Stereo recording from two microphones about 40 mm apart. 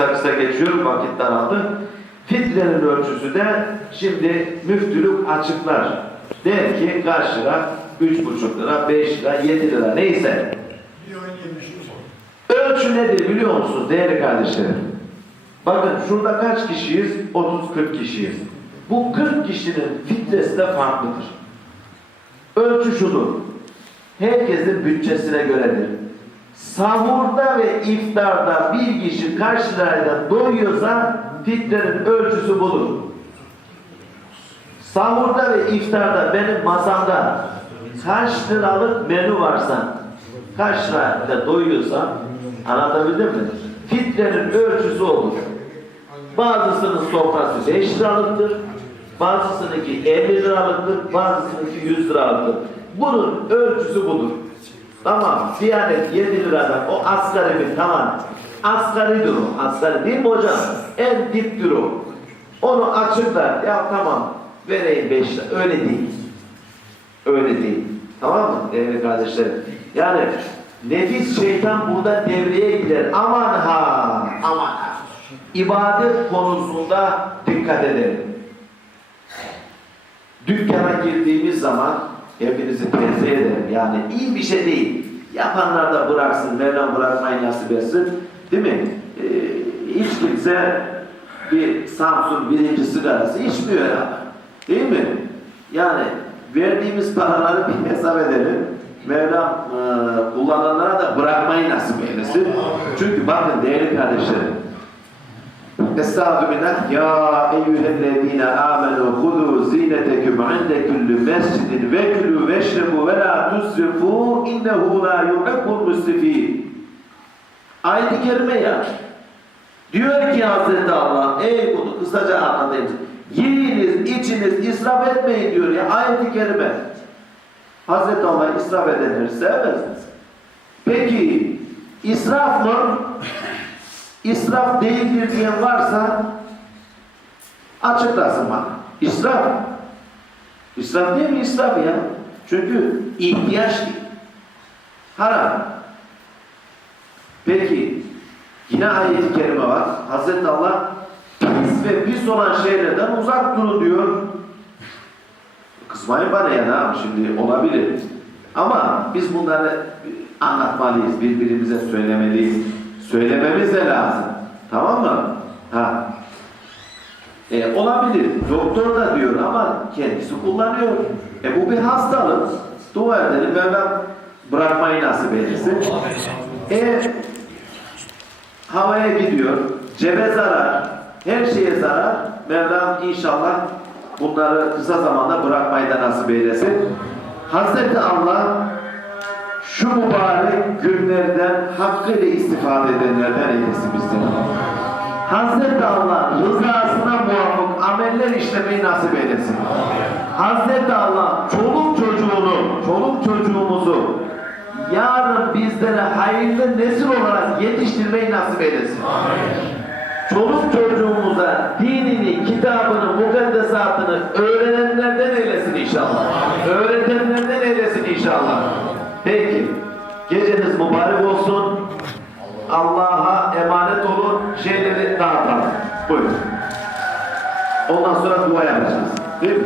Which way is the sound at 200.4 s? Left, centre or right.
Centre.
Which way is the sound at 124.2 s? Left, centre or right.
Centre.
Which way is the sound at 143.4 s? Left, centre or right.
Centre.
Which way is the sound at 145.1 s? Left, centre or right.
Centre.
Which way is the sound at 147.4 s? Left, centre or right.
Centre.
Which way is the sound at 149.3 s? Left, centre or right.
Centre.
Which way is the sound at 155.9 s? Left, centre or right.
Centre.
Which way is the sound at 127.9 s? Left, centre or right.
Centre.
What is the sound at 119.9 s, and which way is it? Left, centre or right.
A man's voice, centre.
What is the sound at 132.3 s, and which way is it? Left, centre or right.
A man's voice, centre.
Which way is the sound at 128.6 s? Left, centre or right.
Centre.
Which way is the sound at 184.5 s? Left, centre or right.
Centre.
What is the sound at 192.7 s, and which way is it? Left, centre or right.
A man's voice, centre.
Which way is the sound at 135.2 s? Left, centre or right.
Left.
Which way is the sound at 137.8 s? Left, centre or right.
Centre.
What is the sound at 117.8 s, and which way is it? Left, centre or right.
A man's voice, centre.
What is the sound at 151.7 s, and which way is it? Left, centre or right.
A man's voice, centre.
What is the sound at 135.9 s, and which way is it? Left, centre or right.
Speech, left.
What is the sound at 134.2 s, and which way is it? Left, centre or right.
A man's voice, centre.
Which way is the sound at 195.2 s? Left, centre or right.
Centre.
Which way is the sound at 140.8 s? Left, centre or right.
Centre.